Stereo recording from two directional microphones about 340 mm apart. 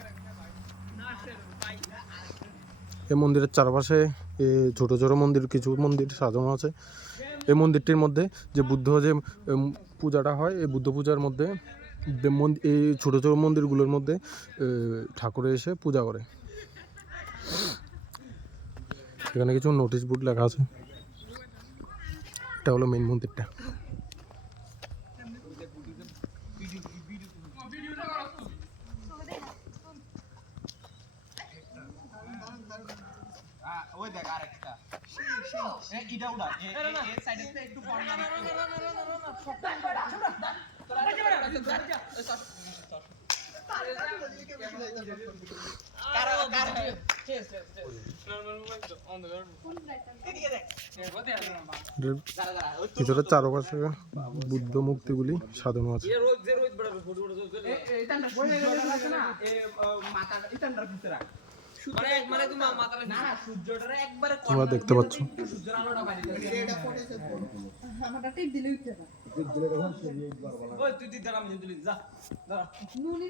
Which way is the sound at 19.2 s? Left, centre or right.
Centre.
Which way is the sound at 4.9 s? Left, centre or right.
Centre.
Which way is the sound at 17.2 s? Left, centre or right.
Right.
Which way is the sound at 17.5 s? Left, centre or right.
Centre.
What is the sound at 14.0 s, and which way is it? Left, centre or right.
Speech, centre.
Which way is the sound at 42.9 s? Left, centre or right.
Centre.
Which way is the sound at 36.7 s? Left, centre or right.
Centre.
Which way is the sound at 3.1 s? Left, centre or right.
Centre.